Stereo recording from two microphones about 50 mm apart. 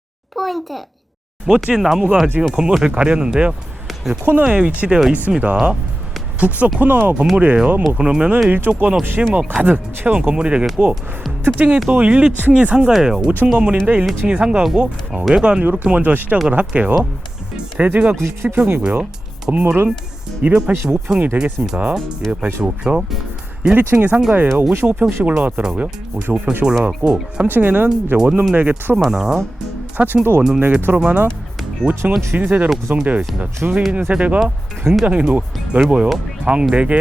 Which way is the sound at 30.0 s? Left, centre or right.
Right.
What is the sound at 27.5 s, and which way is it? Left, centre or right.
Speech, right.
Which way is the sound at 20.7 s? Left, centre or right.
Right.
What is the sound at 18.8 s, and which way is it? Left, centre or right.
Speech, right.